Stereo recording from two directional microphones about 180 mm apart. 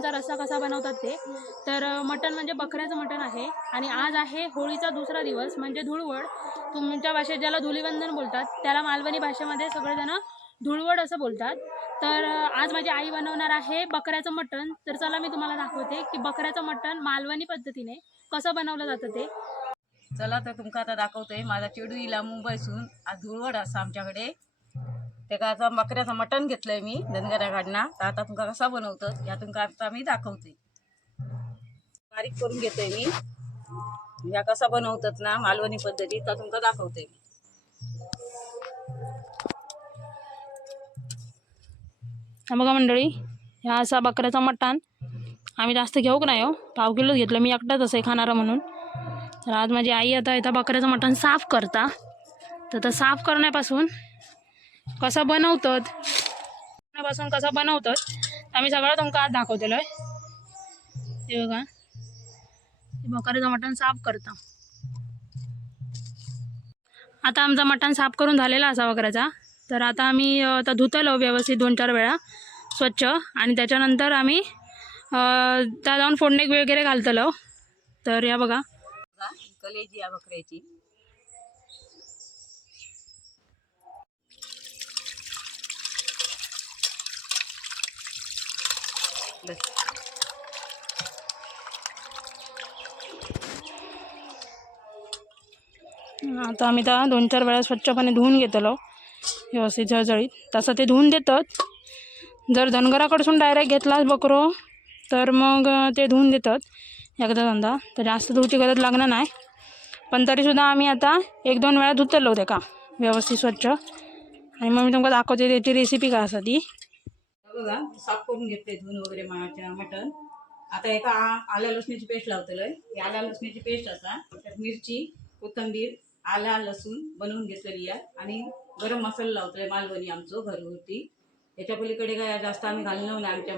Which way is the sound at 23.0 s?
Centre (ahead or behind).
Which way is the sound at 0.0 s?
5° left (ahead or behind).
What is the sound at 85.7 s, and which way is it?
Water, 5° left (ahead or behind).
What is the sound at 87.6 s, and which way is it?
Liquid, 5° left (ahead or behind).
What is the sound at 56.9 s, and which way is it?
Speech, 5° left (ahead or behind).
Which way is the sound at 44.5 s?
Centre (ahead or behind).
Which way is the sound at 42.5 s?
5° left (ahead or behind).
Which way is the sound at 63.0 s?
Centre (ahead or behind).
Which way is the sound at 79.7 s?
5° left (ahead or behind).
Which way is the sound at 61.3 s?
5° left (ahead or behind).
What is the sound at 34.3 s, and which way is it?
Speech, 5° left (ahead or behind).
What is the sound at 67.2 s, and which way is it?
A woman's voice, 5° left (ahead or behind).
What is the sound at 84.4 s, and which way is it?
Drip, 5° left (ahead or behind).